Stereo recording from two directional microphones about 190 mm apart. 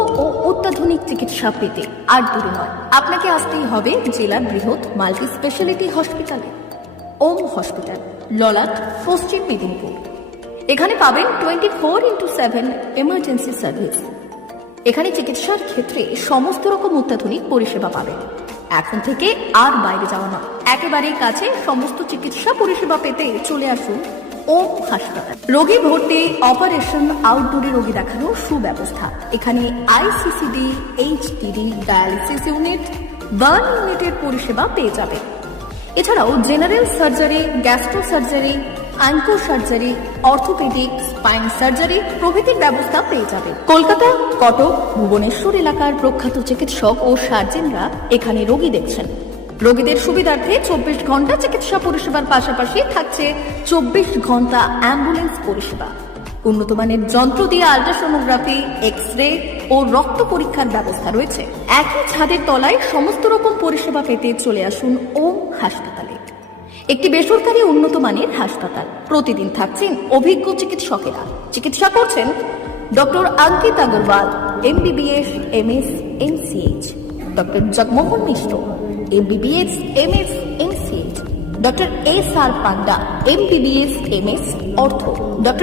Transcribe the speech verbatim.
ও অত্যাধুনিক চিকিৎসা পেতে আর দূরে নয়, আপনাকে আসতেই হবে জেলার বৃহৎ মাল্টি স্পেশালিটি হসপিটালে, ওম হসপিটাল, ললাট, পশ্চিম মেদিনীপুর। এখানে পাবেন twenty four into seven emergency service. এখানে চিকিৎসার ক্ষেত্রে সমস্ত রকম অত্যাধুনিক পরিষেবা পাবেন। এখন থেকে আর বাইরে যাওয়া নয়, একেবারেই কাছে সমস্ত চিকিৎসা পরিষেবা পেতে চলে আসুন ওম হাসপাতাল। রোগী ভর্তি, অপারেশন, আউটডোরে রোগী দেখানোর সুব্যবস্থা। এখানে ICCD, HDD, dialysis unit, burn ইউনিটের পরিষেবা পেয়ে যাবে। এছাড়াও general surgery, gastro surgery, onco surgery, orthopaedic, spine surgery প্রভৃতির ব্যবস্থা পেয়ে যাবে। কলকাতা, কটক, ভুবনেশ্বর এলাকার প্রখ্যাত চিকিৎসক ও সার্জেনরা এখানে রোগী দেখছেন। রোগীদের সুবিধার্থে চব্বিশ ঘন্টা চিকিৎসা পরিষেবার পাশাপাশি থাকছে চব্বিশ ঘন্টা অ্যাম্বুলেন্স পরিষেবা। উন্নত মানের যন্ত্র দিয়ে আল্ট্রাসোনোগ্রাফি, এক্স রে ও রক্ত পরীক্ষার ব্যবস্থা রয়েছে। একই ছাদের তলায় সমস্ত রকম পরিষেবা পেতে চলে আসুন ওম হাসপাতালে, একটি বেসরকারি উন্নত মানের হাসপাতাল। প্রতিদিন থাকছেন অভিজ্ঞ চিকিৎসকেরা। চিকিৎসা করছেন ডক্টর অঙ্কিত Agarwal, MBBS, MS, MCh, doctor Jagmohan মিশ্র, MBBS, MS, MCh, doctor S আর পান্ডা, এমবিবিএস, এমএস, অর্থ, ডক্টর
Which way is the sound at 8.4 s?
25° left (ahead or behind).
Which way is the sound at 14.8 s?
10° left (ahead or behind).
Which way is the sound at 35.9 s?
15° left (ahead or behind).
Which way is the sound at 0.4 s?
10° left (ahead or behind).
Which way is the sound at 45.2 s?
10° left (ahead or behind).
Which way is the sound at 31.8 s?
20° left (ahead or behind).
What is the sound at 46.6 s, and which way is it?
A woman's voice, 5° right (ahead or behind).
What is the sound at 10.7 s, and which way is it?
A woman's voice, 10° left (ahead or behind).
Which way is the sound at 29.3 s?
20° left (ahead or behind).